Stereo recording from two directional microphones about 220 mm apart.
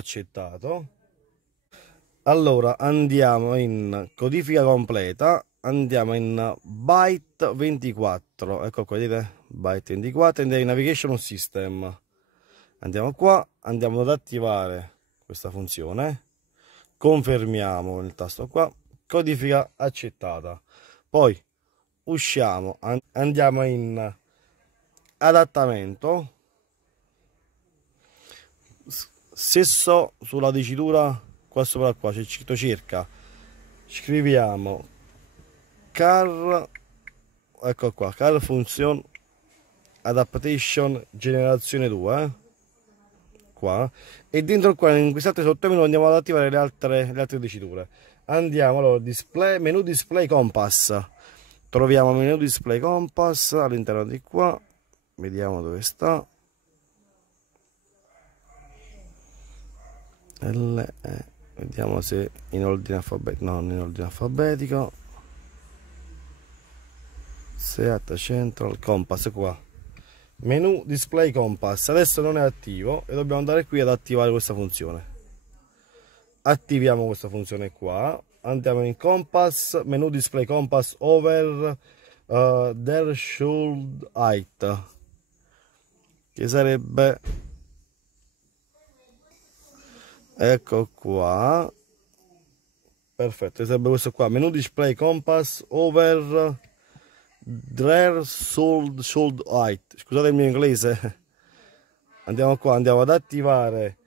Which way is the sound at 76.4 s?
40° right (ahead or behind).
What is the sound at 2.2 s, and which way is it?
Speech, 45° right (ahead or behind).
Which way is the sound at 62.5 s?
40° right (ahead or behind).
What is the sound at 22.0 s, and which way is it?
Speech, 40° right (ahead or behind).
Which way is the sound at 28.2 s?
40° right (ahead or behind).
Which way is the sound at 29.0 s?
30° right (ahead or behind).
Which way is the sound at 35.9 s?
35° right (ahead or behind).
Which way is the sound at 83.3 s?
45° right (ahead or behind).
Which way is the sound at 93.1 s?
45° right (ahead or behind).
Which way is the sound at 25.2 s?
40° right (ahead or behind).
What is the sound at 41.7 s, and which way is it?
Speech, 40° right (ahead or behind).